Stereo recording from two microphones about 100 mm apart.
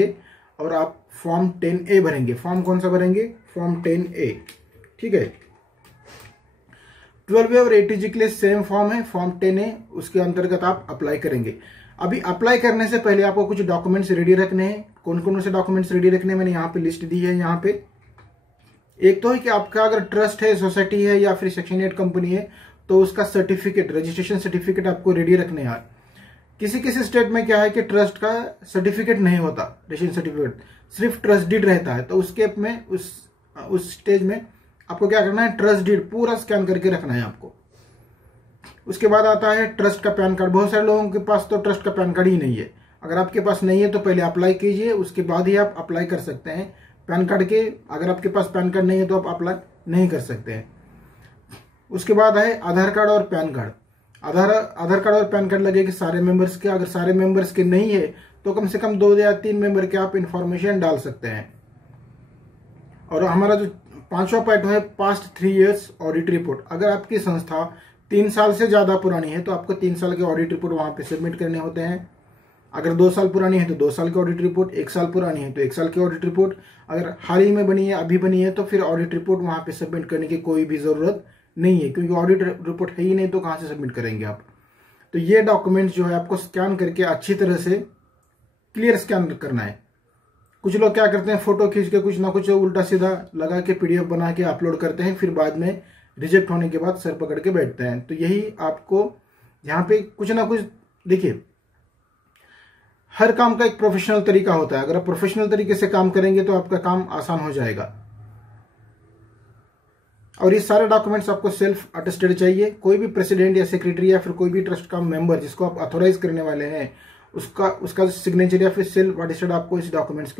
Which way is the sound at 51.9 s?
5° right (ahead or behind).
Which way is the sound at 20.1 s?
5° right (ahead or behind).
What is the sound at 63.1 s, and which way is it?
Speech, 5° right (ahead or behind).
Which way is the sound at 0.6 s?
5° right (ahead or behind).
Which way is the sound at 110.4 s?
5° right (ahead or behind).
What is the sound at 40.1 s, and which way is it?
Speech, 5° right (ahead or behind).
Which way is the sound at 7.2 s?
5° right (ahead or behind).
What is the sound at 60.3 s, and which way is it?
Speech, 5° right (ahead or behind).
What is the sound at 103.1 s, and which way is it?
Speech, 5° right (ahead or behind).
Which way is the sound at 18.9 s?
5° right (ahead or behind).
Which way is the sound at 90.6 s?
5° right (ahead or behind).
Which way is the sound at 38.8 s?
5° right (ahead or behind).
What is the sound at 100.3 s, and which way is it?
Speech, 5° right (ahead or behind).